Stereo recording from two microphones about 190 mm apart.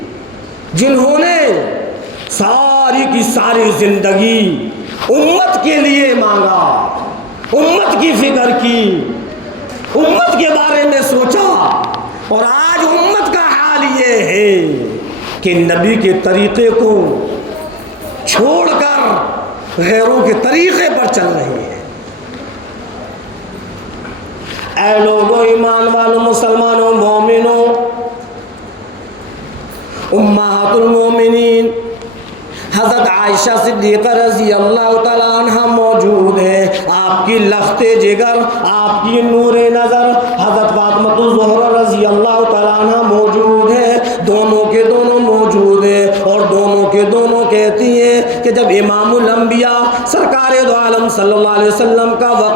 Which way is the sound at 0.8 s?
60° right (ahead or behind).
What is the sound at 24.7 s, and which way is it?
A man's voice, 50° right (ahead or behind).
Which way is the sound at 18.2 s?
55° right (ahead or behind).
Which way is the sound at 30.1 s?
60° right (ahead or behind).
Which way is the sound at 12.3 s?
65° right (ahead or behind).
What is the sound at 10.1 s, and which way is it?
A man's voice, 40° right (ahead or behind).